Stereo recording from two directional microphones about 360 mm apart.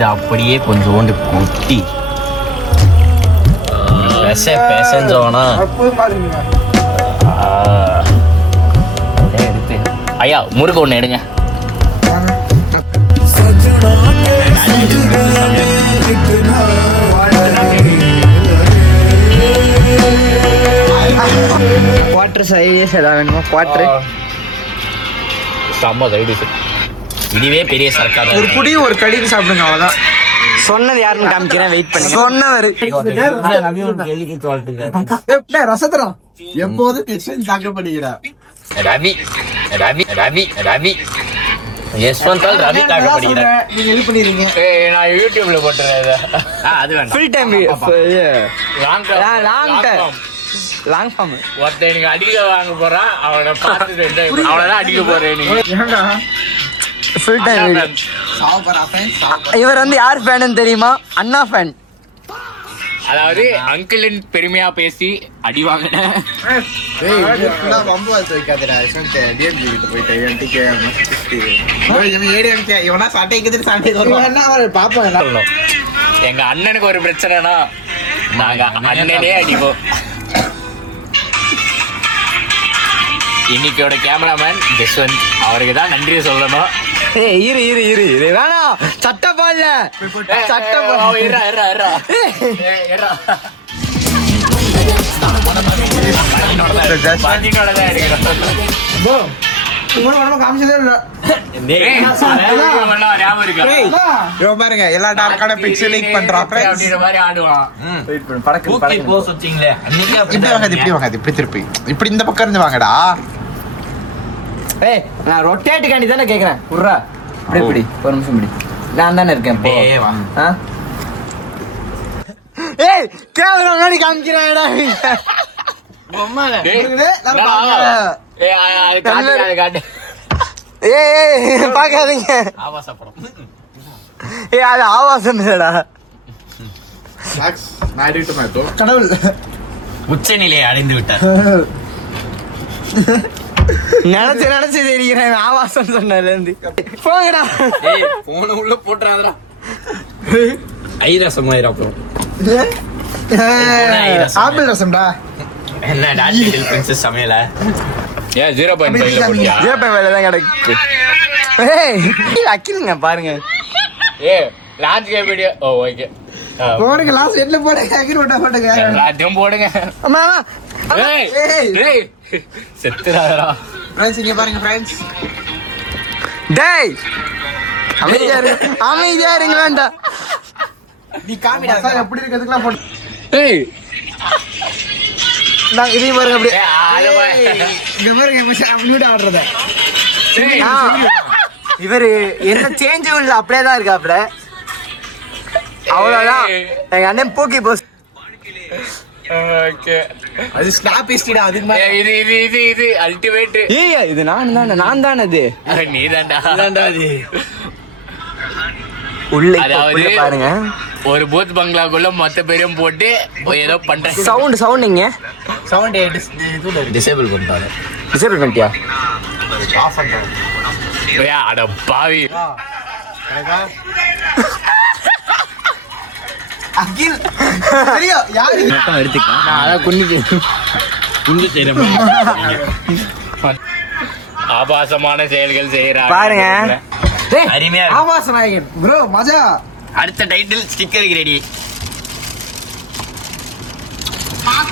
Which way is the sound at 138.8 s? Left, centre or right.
Centre.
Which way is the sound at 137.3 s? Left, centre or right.
Centre.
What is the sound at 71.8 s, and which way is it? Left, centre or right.
Speech, left.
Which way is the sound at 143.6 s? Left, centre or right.
Centre.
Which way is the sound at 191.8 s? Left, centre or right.
Centre.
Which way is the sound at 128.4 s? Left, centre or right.
Right.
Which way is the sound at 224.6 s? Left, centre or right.
Right.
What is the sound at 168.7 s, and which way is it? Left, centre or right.
Speech, right.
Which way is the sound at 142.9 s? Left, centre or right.
Centre.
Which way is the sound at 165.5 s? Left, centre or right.
Centre.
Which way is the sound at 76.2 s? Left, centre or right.
Right.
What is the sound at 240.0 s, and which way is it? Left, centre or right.
A man's voice, centre.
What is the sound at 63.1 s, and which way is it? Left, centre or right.
Speech, right.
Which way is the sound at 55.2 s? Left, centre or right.
Centre.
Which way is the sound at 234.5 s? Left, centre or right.
Right.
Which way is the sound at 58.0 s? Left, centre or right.
Centre.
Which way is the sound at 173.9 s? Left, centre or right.
Centre.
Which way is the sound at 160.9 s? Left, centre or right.
Centre.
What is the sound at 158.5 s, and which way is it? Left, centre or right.
Speech, centre.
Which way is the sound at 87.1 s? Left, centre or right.
Right.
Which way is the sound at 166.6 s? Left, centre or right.
Centre.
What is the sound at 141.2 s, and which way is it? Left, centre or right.
Speech, centre.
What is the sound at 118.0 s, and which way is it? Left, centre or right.
Speech, centre.